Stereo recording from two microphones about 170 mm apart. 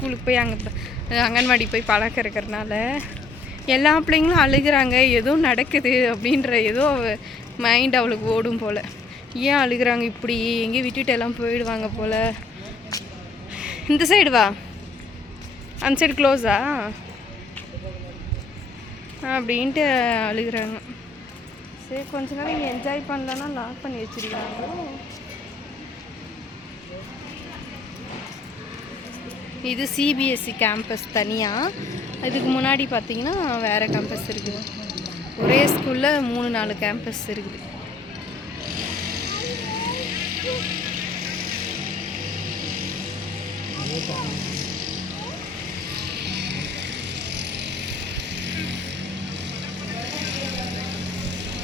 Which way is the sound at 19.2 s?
10° right (ahead or behind).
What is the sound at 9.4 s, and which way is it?
Speech, 5° right (ahead or behind).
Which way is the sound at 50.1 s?
90° right.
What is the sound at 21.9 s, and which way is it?
A woman's voice, 10° left (ahead or behind).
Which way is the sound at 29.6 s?
Centre (ahead or behind).